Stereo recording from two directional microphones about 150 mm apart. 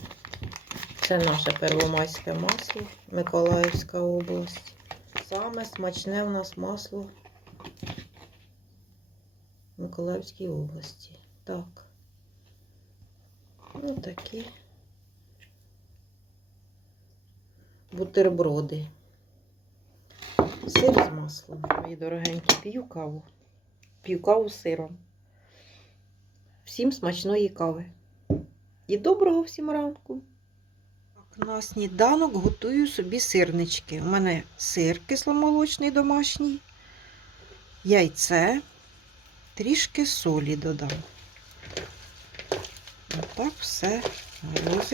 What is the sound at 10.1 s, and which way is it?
Speech, 25° left (ahead or behind).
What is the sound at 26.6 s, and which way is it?
Speech, 5° left (ahead or behind).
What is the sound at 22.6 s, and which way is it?
Speech, 5° left (ahead or behind).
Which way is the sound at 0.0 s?
15° right (ahead or behind).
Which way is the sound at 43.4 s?
90° right.